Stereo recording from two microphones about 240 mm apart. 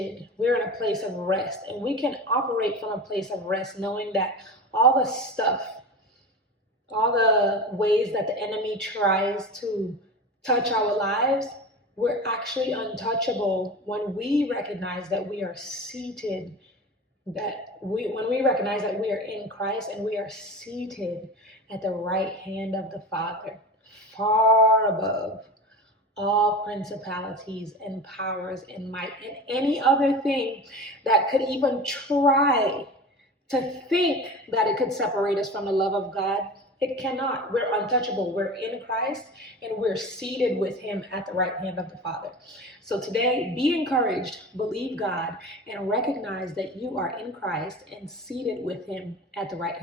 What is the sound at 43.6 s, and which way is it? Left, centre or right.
A woman's voice, centre.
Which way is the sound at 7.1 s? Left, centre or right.
Centre.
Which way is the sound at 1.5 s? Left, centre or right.
Centre.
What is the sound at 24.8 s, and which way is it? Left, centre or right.
A woman's voice, centre.